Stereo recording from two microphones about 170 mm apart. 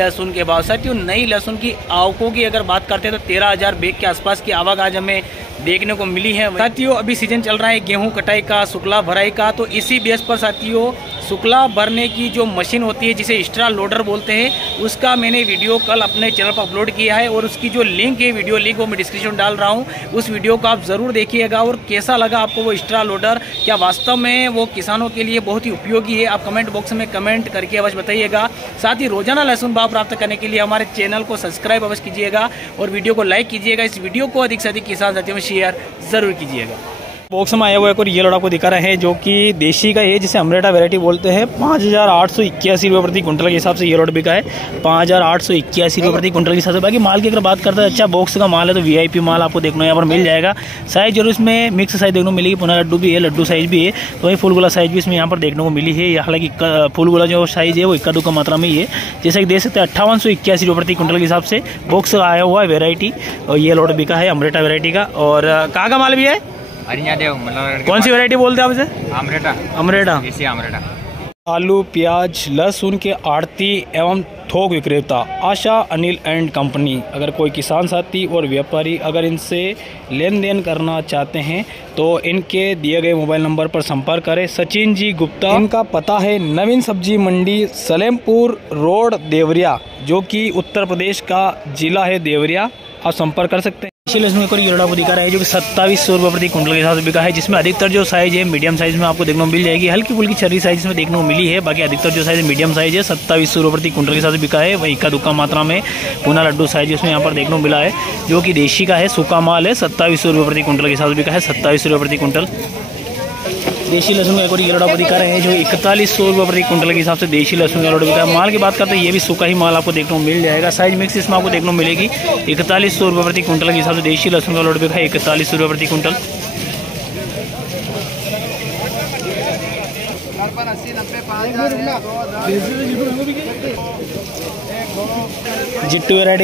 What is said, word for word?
लहसुन के भाव साथियों, नई लहसुन की आवकों की अगर बात करते हैं तो तेरह हजार बैग के आसपास की आवक आज हमें देखने को मिली है। साथियों अभी सीजन चल रहा है गेहूं कटाई का, शुक्ला भराई का, तो इसी बेस पर साथियों शुक्ला भरने की जो मशीन होती है जिसे स्ट्रा लोडर बोलते हैं, उसका मैंने वीडियो कल अपने चैनल पर अपलोड किया है और उसकी जो लिंक है वीडियो लिंक वो मैं डिस्क्रिप्शन डाल रहा हूँ। उस वीडियो को आप ज़रूर देखिएगा और कैसा लगा आपको वो स्ट्रा लोडर, क्या वास्तव में वो किसानों के लिए बहुत ही उपयोगी है, आप कमेंट बॉक्स में कमेंट करके अवश्य बताइएगा। साथ ही रोजाना लहसुन भाव प्राप्त करने के लिए हमारे चैनल को सब्सक्राइब अवश्य कीजिएगा और वीडियो को लाइक कीजिएगा। इस वीडियो को अधिक से अधिक किसान साथियों में शेयर जरूर कीजिएगा। बॉक्स में आया हुआ है और ये लोड आपको दिखा रहे हैं जो कि देशी का है, जिसे अमरेटा वैरायटी बोलते हैं। पाँच हज़ार आठ सौ इक्यासी रुपये प्रति कुंटल के हिसाब से ये लोड बिका है, पाँच हज़ार आठ सौ इक्यासी रुपये प्रति कुंटल के हिसाब से। बाकी माल की अगर बात करते हैं, अच्छा बॉक्स का माल है तो वीआईपी माल आपको देखना यहाँ पर मिल जाएगा। साइज जरूर इसमें मिक्स साइज देखने को मिलेगी, पुनः लड्डू भी है, लड्डू साइज भी है, तो वही फुल गोला साइज भी इसमें यहाँ पर देखने को मिली है। हालांकि फुल गोला जो साइज है वो इक्का दुक्का मात्रा में ही है, जैसे कि देख सकते हैं अट्ठावन सौ इक्यासी रुपये प्रति कुंटल के हिसाब से बॉक्स आया हुआ है वेरायटी, और ये लोड बिका है अमरेटा वेरायटी का। और कहाँ का माल भी है? कौन सी वैरायटी बोलते हैं आप इसे? अमरेटा। अमरेटा अमरेटा। आलू प्याज लहसुन के आड़ती एवं थोक विक्रेता आशा अनिल एंड कंपनी, अगर कोई किसान साथी और व्यापारी अगर इनसे लेन देन करना चाहते हैं तो इनके दिए गए मोबाइल नंबर पर संपर्क करें। सचिन जी गुप्ता, इनका पता है नवीन सब्जी मंडी सलेमपुर रोड देवरिया, जो कि उत्तर प्रदेश का जिला है देवरिया, आप संपर्क कर सकते हैं। लहसुन को ये लोड आपको दिखा रहा है जो कि सत्ताईस सौ रुपये प्रति कुंटल के हिसाब से बिका है, जिसमें अधिकतर जो साइज है मीडियम साइज में आपको देखने को मिल जाएगी, हल्की फुल्की छर्री साइज में देखने को मिली है। बाकी अधिकतर जो साइज मीडियम साइज है सत्ताईस सौ रुपये प्रति कुंटल के हिसाब से बिका है। वही इक्का दुक्का मात्रा में पुनः लड्डू साइज इसमें यहाँ पर देखने को मिला है, जो कि देशी का है, सूखा माल है, सत्ताईस सौ रुपये प्रति कुंटल के हिसाब से बिका है, सत्ताईस सौ रुपये प्रति कुंटल। देशी लहसुन का एक और ये लोड आपको दिखा रहे हैं जो इकतालीस सौ रुपये प्रति कुंटल के हिसाब से देशी लहसुन का लोड बिका है। माल की बात करते हैं ये भी सूखा ही माल आपको देखने को मिल जाएगा, साइज मिक्स इसमें आपको देखने को मिलेगी। इकतालीस सौ रुपये प्रति कुंटल के हिसाब से देशी लहसुन का लोड बिका है, इकतालीस सौ रुपये प्रति कुंटल। जिट्टू वैरायटी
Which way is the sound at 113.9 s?
30° right (ahead or behind).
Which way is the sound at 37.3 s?
5° right (ahead or behind).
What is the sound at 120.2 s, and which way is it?
Speech, 15° left (ahead or behind).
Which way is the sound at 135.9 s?
25° right (ahead or behind).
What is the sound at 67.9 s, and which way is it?
Speech, 10° left (ahead or behind).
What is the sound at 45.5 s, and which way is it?
Speech, 5° right (ahead or behind).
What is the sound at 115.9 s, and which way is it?
Speech, 5° right (ahead or behind).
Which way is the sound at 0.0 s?
5° left (ahead or behind).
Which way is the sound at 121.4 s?
Centre (ahead or behind).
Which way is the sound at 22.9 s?
Centre (ahead or behind).